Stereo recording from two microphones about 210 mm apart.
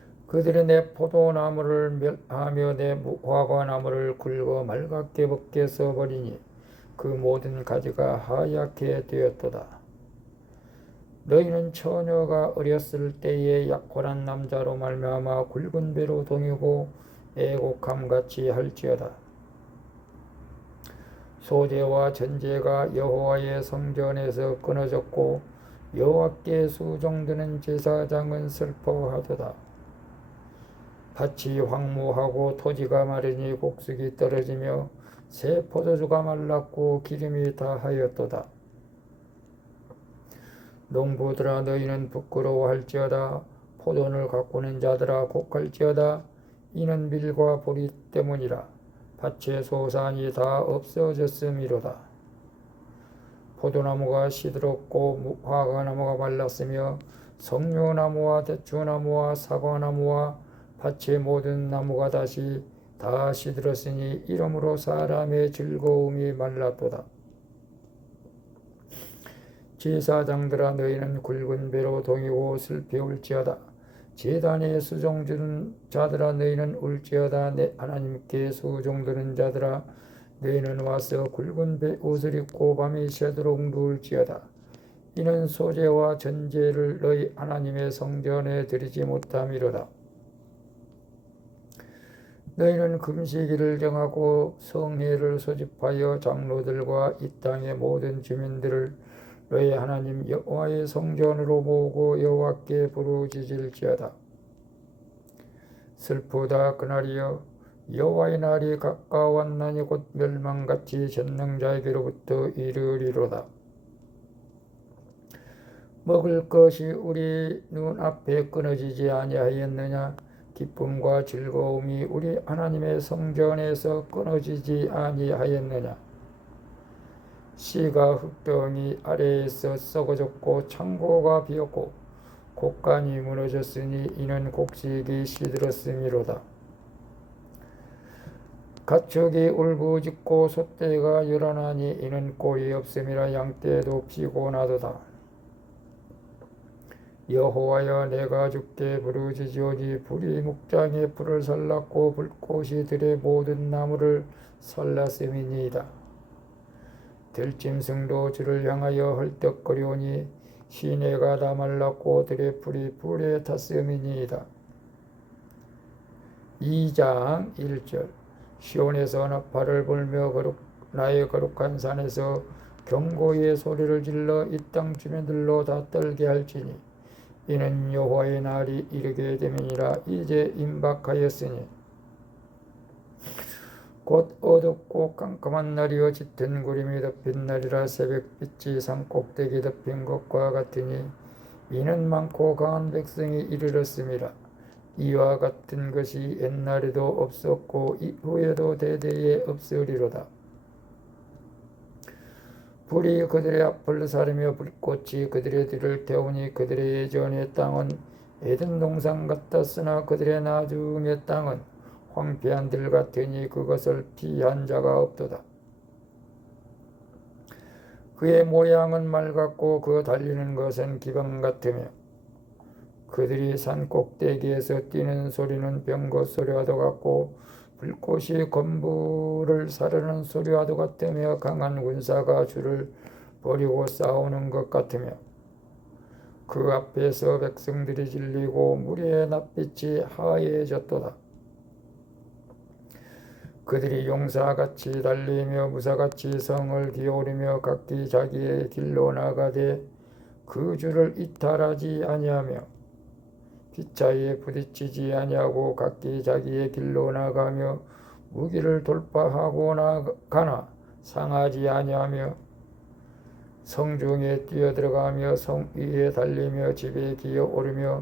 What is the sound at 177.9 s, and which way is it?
Speech, centre (ahead or behind).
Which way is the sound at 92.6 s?
Centre (ahead or behind).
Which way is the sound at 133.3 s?
Centre (ahead or behind).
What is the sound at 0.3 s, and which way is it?
Speech, centre (ahead or behind).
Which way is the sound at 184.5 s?
5° left (ahead or behind).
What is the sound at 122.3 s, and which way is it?
Speech, 5° left (ahead or behind).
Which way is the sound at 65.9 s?
20° right (ahead or behind).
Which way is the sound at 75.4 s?
10° left (ahead or behind).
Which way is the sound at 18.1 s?
Centre (ahead or behind).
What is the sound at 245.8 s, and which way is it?
Speech, 5° left (ahead or behind).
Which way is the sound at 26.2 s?
Centre (ahead or behind).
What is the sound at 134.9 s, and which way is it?
Speech, 20° right (ahead or behind).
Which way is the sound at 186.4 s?
Centre (ahead or behind).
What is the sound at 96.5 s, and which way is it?
Speech, centre (ahead or behind).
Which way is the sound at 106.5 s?
Centre (ahead or behind).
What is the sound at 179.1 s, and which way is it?
Speech, centre (ahead or behind).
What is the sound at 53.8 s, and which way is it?
Speech, centre (ahead or behind).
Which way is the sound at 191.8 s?
5° left (ahead or behind).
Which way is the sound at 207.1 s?
5° left (ahead or behind).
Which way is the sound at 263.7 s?
Centre (ahead or behind).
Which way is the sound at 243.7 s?
Centre (ahead or behind).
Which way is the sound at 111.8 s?
Centre (ahead or behind).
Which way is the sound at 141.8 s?
20° right (ahead or behind).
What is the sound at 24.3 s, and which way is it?
Speech, centre (ahead or behind).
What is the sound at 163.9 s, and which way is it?
Speech, 20° right (ahead or behind).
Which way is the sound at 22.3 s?
Centre (ahead or behind).